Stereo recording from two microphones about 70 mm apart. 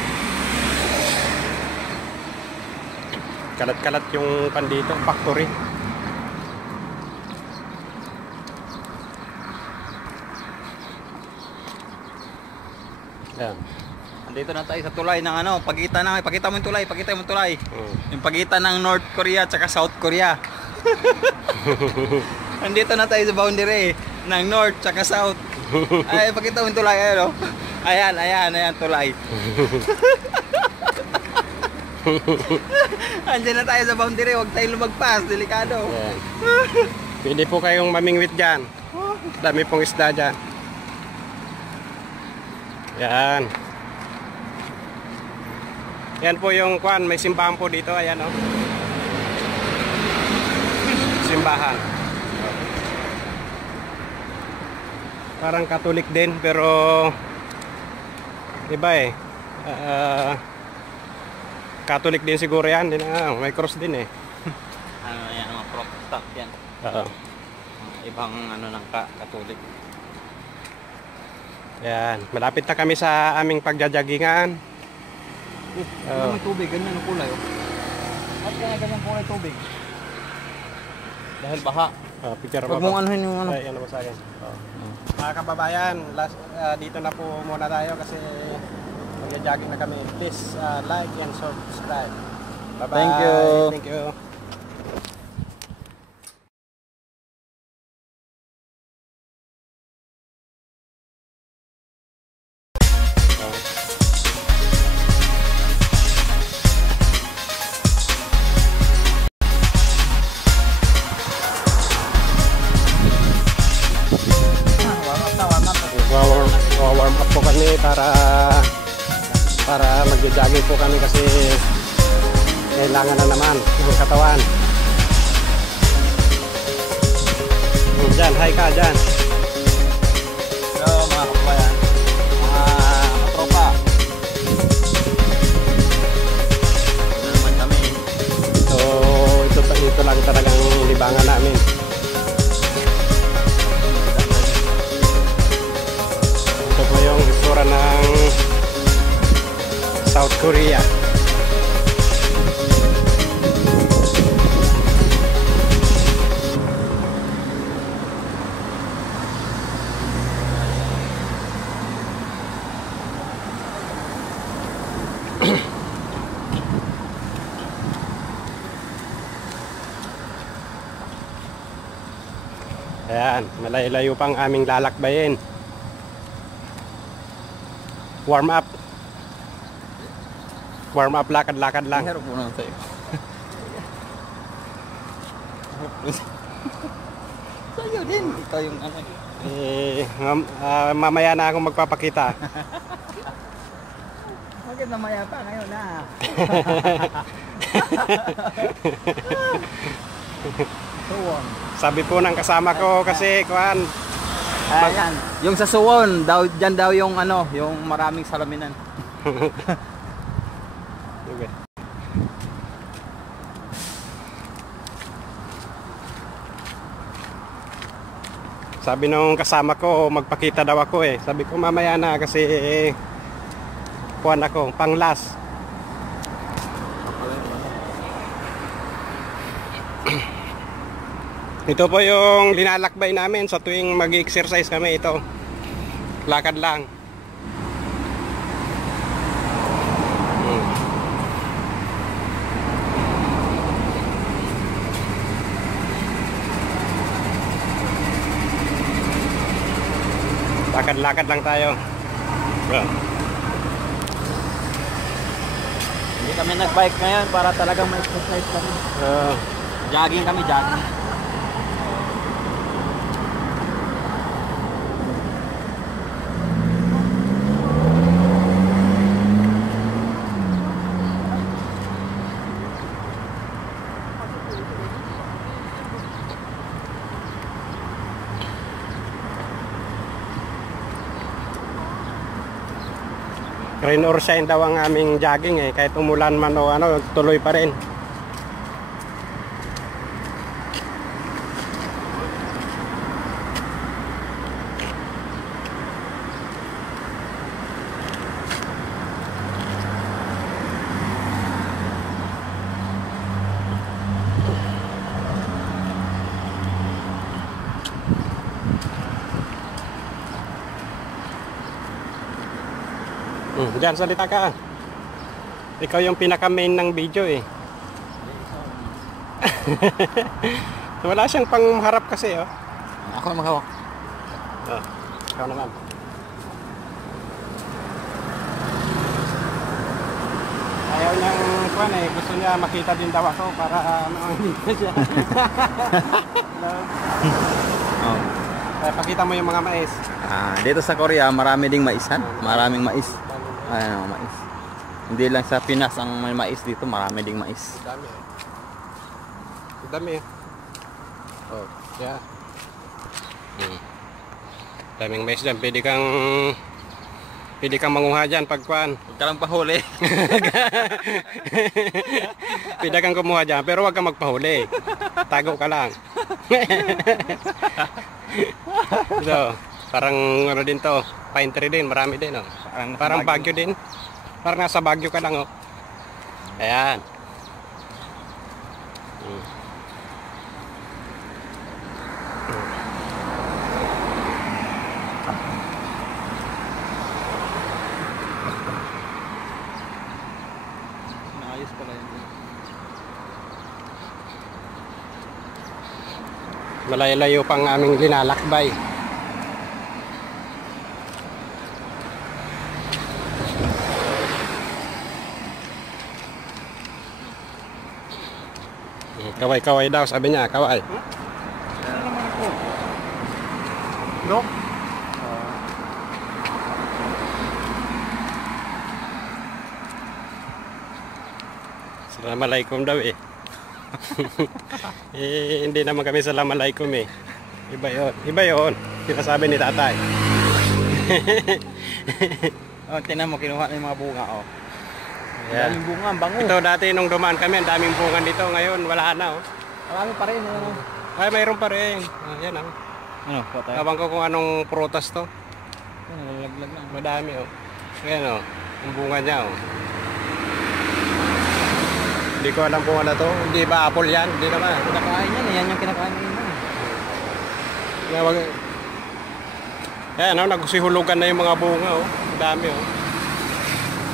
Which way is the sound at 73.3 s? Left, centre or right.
Left.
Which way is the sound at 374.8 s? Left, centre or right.
Right.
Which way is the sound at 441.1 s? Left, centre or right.
Right.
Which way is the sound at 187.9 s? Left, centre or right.
Left.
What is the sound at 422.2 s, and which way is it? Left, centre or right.
Speech, centre.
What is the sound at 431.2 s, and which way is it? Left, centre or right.
Speech, left.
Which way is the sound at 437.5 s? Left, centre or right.
Right.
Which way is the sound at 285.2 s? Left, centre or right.
Left.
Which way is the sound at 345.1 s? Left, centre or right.
Left.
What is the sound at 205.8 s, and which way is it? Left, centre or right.
Speech, centre.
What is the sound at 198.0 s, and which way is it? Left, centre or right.
Speech, centre.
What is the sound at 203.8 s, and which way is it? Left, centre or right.
Vehicle, centre.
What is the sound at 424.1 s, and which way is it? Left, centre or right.
Speech, left.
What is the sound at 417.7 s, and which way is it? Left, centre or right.
Vehicle, right.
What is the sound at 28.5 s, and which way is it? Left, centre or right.
Speech, centre.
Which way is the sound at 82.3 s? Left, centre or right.
Right.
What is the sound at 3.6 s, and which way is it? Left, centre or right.
Speech, left.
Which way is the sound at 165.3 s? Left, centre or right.
Left.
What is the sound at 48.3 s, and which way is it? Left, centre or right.
Vehicle, centre.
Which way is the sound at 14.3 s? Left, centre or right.
Centre.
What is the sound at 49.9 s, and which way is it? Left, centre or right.
Vehicle, centre.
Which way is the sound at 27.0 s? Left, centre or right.
Centre.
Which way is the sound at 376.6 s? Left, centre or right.
Centre.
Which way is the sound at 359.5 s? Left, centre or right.
Centre.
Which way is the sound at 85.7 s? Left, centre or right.
Centre.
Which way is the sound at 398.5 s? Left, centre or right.
Left.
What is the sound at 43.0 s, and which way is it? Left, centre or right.
Speech, left.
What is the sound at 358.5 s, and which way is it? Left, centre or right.
Speech, right.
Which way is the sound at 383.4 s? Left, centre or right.
Right.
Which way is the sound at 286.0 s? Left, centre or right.
Left.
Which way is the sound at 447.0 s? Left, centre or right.
Right.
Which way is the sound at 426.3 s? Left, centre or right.
Centre.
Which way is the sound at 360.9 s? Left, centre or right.
Centre.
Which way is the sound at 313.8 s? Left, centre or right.
Left.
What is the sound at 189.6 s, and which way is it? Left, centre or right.
Speech, left.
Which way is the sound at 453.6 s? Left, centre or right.
Left.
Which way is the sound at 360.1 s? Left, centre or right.
Centre.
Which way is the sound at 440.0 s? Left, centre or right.
Right.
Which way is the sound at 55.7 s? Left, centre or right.
Right.